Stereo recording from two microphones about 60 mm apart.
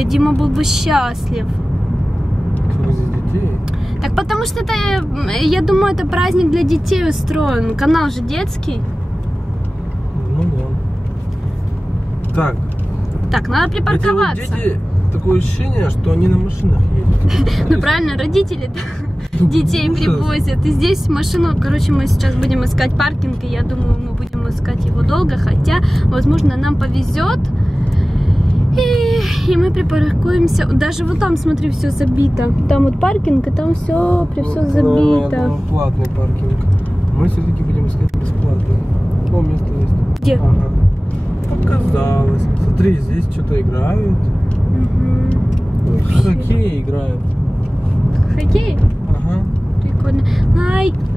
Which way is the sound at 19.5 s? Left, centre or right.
Centre.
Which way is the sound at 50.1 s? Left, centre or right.
Centre.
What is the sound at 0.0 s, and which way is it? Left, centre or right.
Speech, centre.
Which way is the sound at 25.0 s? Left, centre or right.
Centre.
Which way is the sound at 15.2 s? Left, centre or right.
Left.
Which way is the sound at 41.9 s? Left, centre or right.
Left.